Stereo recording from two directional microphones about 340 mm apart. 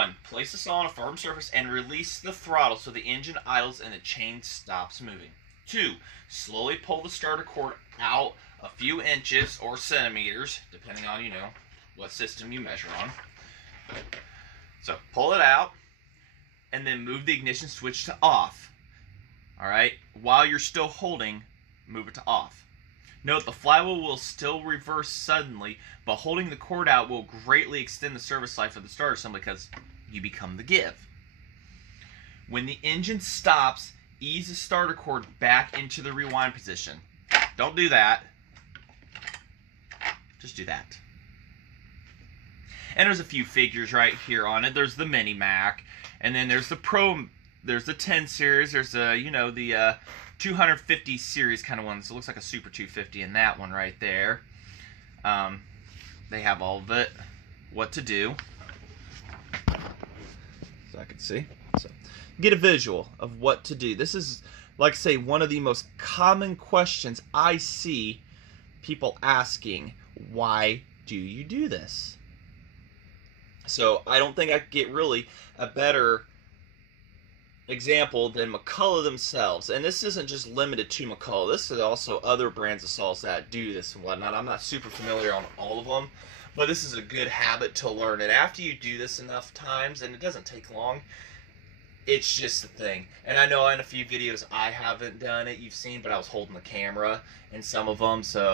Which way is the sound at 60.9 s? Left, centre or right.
Right.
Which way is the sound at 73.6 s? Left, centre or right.
Right.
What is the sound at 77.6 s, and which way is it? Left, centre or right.
Speech, right.